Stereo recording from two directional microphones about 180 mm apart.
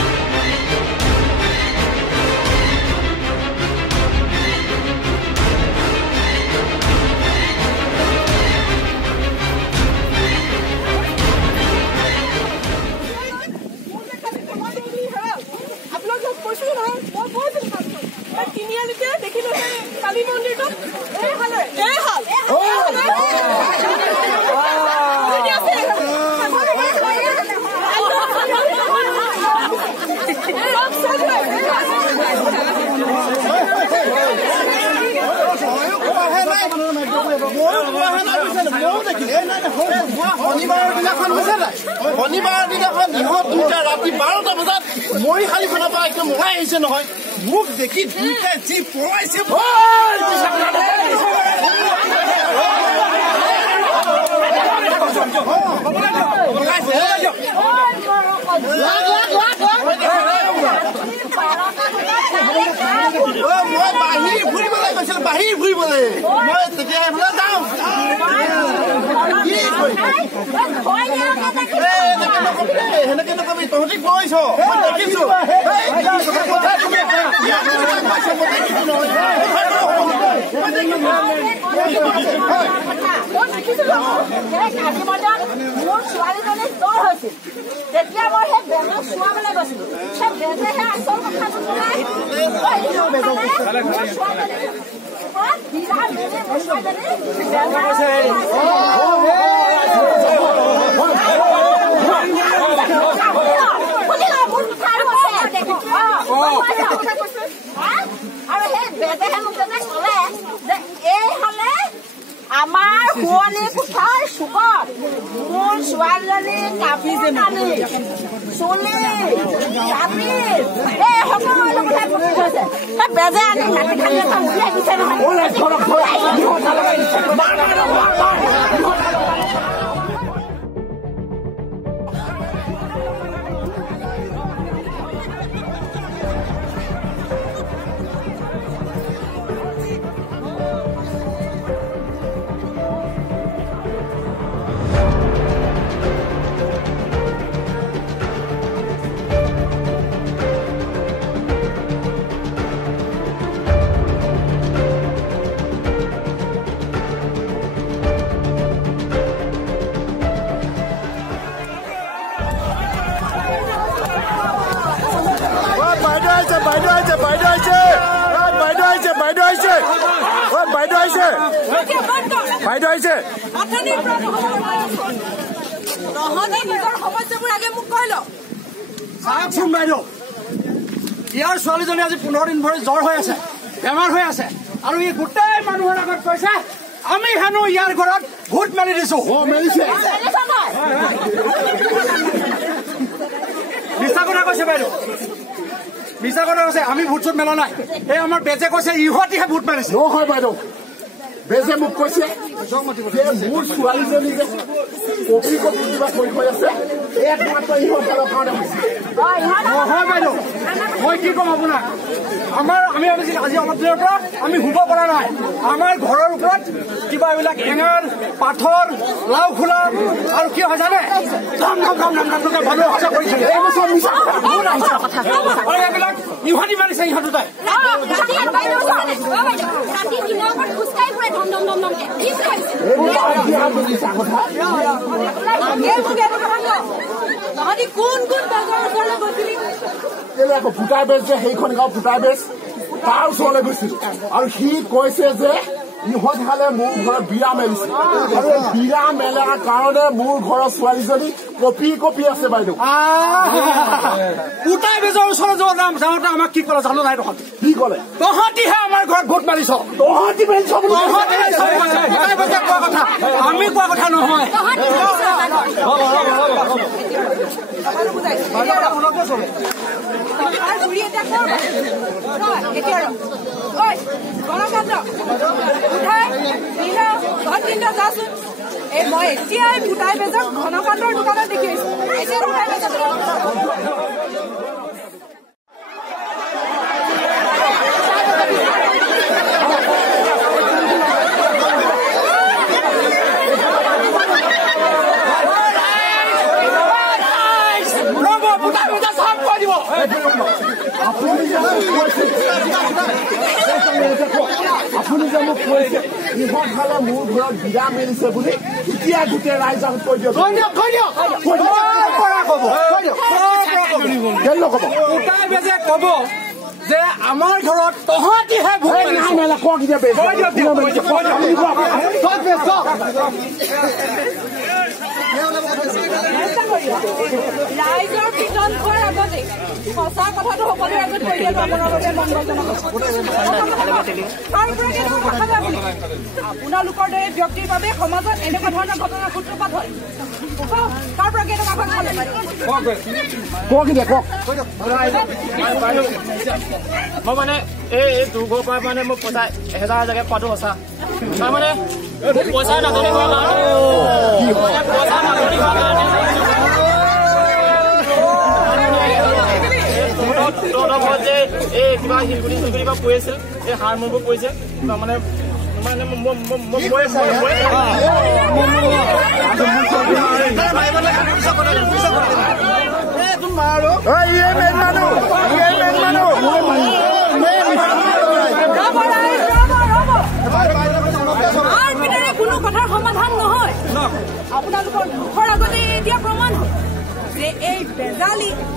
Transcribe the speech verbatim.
কালী মন্দিৰটো এই হালে এই হাল শনিবাৰৰ দিনাখন বুজা নাই শনিবাৰৰ দিনাখন ইহঁত দুটা ৰাতি বাৰটা বজাত মৰিশালীখনৰ পৰা একদম ওলাই আহিছে নহয় মোক দেখি দুইটাই যি পলাইছে মই বাহিৰ ফুৰিবলৈ গৈছিলো বাহিৰ ফুৰিবলৈ মই তেতিয়া এইফালে যাওঁ সেনেকে নকবি তহঁতি কৈছ মই দেখিছো মোৰ ছোৱালীজনী জ্বৰ হৈছিল তেতিয়া মই সেই বেজক চোৱাবলৈ গৈছিলো সেই বেজেহে আচল কথাটো আৰু সেই বেজেহে মোক যেনে কলে যে এই হলে আমাৰ শুৱনি কোঠাৰ চুকত মোৰ ছোৱালীজনী কাপোৰ কানি চুলি কাপি এই সকলো কথাই পুতি থৈছে সেই বেজে আনি মাটি খালি এটা উলিয়াই দিছে নহয় বাইদেউ আহিছে বাইদেউ আহিছে বাইদেউ আহিছে বাইদেউ আহিছে বাইদেউ আহিছে বাইদেউ আহিছে তহঁতে নিজৰ সমস্যাবোৰ আগে মোক কৈ ল চাওকচোন বাইদেউ ইয়াৰ ছোৱালীজনী আজি পোন্ধৰ দিন ধৰি জ্বৰ হৈ আছে বেমাৰ হৈ আছে আৰু ই গোটেই মানুহৰ আগত কৈছে আমি হেনো ইয়াৰ ঘৰত ভূত মেলি দিছো মিছা কথা কৈছে বাইদেউ মিছা কথা কৈছে আমি ভূত চুত মেলা নাই এই আমাৰ বেজে কৈছে ইহঁতিহে ভূত মাৰিছে নহয় বাইদেউ বেজে মোক কৈছে যে মোৰ ছোৱালীজনী যে কপি কপি কিবা কৰি হৈ আছে একমাত্ৰ ইহঁতৰ কাৰণে হৈছে নহয় বাইদেউ মই কি ক'ম আপোনাক আমাৰ আমি ভাবিছিলো আজি অলপ দিনৰ পৰা আমি শুব পৰা নাই আমাৰ ঘৰৰ ওপৰত কিবা এইবিলাক এঙাৰ পাথৰ লাও খোলা আৰু কি হয় জানে নাম নাম নাম নাম নামকে ভালো হত্যা কৰিছে আৰু এইবিলাক ইহঁতি মানিছে ইহঁত দুটাই ফুটা বেচ যে সেইখন গাঁও ফুটা বেচ তাৰ ওচৰলৈ গৈছিলো আৰু সি কৈছে যে ইহঁত হালে মোৰ ঘৰত বিয়া মেলিছে আৰু বিয়া মেলাৰ কাৰণে মোৰ ঘৰৰ ছোৱালীজনী কপি কপি আছে বাইদেউ ফুটা বেজৰ ওচৰত যোৱা নাম যাওঁতে আমাক কি ক'লে জানো নাই তহঁতি কি ক'লে তহঁতিহে আমাৰ ঘৰত ভোট মাৰিছ তহঁতি মাৰিছ কথা আমি কোৱা কথা নহয় মই এতিয়াই ফুটাই বেজক ঘনকাণ্ডৰ দোকানত দেখি আপুনি যে মোক কৈছে ইহঁত হালে মোৰ ঘৰত বিয়া মেলিছে বুলি এতিয়া গোটেই ৰাইজক কৈ দিয়ক কব যে আমাৰ ঘৰত তহঁতিহে মেলা কওক ৰাইজৰ পিটন খোৱাৰ আগতে সঁচা কথাটো সকলোৰে আগত কৈ দিয়াটো আপোনাৰ বাবে মংগলজনক আপোনালোকৰ দৰে ব্যক্তিৰ বাবে সমাজত এনেকুৱা ধৰণৰ ঘটনাৰ সূত্ৰপাত হয় তাৰ পৰা কেনেকুৱা মই মানে এই তোৰ ঘৰৰ পৰা মানে মোক পইচা এহেজাৰ হাজাৰকে পোৱাটো সঁচা তাৰমানে পইচা নাটনি হোৱাৰ কাৰণে পইচা নাটনি হোৱাৰ কাৰণে যে এই কিবা শিলগুটি চিলগুটি কিবা কৈ আছিল এই হাৰ মূৰবোৰ কৈছে মানে কোনো কথাৰ সমাধান নহয় আপোনালোকৰ মুখৰ আগতে এতিয়া প্ৰমাণ হয় যে এই বেজালি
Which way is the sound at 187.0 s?
Centre (ahead or behind).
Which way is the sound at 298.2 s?
35° right (ahead or behind).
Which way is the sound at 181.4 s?
Centre (ahead or behind).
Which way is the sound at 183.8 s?
Centre (ahead or behind).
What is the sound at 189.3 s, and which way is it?
Speech, 40° left (ahead or behind).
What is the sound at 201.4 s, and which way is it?
A man's voice, 10° left (ahead or behind).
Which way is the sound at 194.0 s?
5° left (ahead or behind).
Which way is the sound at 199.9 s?
25° left (ahead or behind).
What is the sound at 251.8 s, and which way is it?
Speech, 10° left (ahead or behind).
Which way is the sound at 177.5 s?
Centre (ahead or behind).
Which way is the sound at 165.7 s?
25° left (ahead or behind).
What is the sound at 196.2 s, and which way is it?
A man's voice, 5° left (ahead or behind).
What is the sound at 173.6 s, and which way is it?
A man's voice, centre (ahead or behind).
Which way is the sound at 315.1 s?
35° right (ahead or behind).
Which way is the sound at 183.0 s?
5° right (ahead or behind).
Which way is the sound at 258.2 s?
Centre (ahead or behind).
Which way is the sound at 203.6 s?
10° left (ahead or behind).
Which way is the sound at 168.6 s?
20° left (ahead or behind).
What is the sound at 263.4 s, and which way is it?
Speech, 5° left (ahead or behind).